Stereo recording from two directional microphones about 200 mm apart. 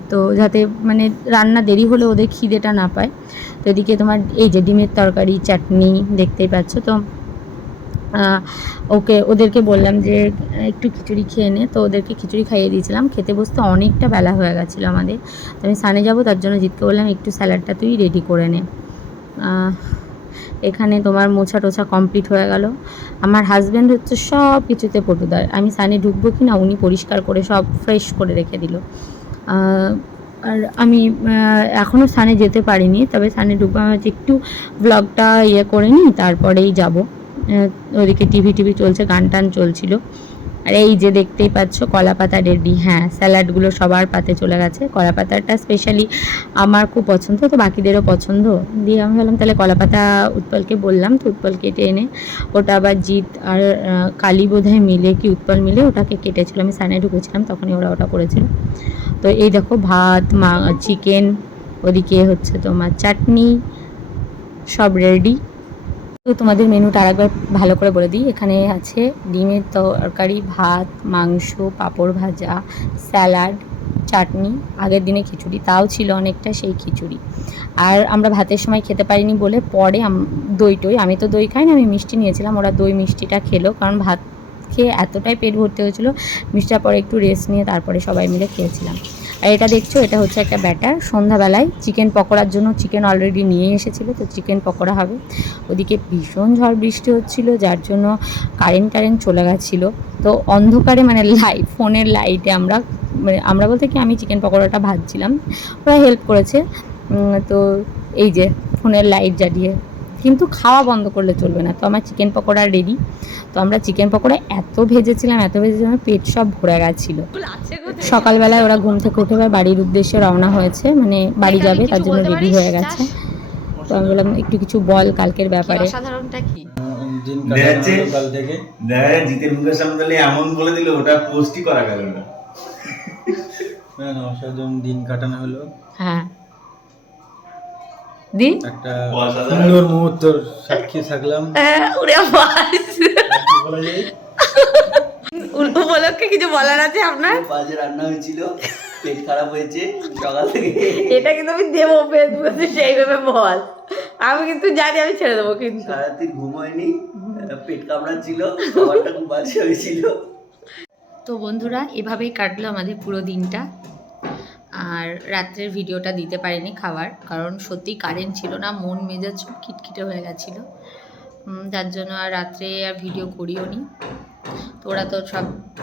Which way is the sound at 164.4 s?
5° right (ahead or behind).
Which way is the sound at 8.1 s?
15° left (ahead or behind).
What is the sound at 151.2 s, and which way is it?
A woman's voice, 10° right (ahead or behind).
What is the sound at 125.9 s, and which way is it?
A woman's voice, centre (ahead or behind).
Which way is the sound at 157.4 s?
Centre (ahead or behind).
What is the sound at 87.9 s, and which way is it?
A woman's voice, 20° left (ahead or behind).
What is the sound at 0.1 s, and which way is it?
Speech, 15° left (ahead or behind).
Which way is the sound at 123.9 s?
20° left (ahead or behind).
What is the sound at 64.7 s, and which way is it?
Speech, 15° left (ahead or behind).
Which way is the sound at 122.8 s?
Centre (ahead or behind).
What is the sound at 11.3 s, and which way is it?
Speech, 15° left (ahead or behind).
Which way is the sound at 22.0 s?
15° left (ahead or behind).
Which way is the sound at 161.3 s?
10° right (ahead or behind).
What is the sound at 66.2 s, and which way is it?
Speech, 25° left (ahead or behind).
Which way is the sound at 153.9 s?
10° right (ahead or behind).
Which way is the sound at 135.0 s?
Centre (ahead or behind).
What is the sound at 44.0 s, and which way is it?
Speech, 15° left (ahead or behind).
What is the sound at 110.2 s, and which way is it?
A woman's voice, 15° left (ahead or behind).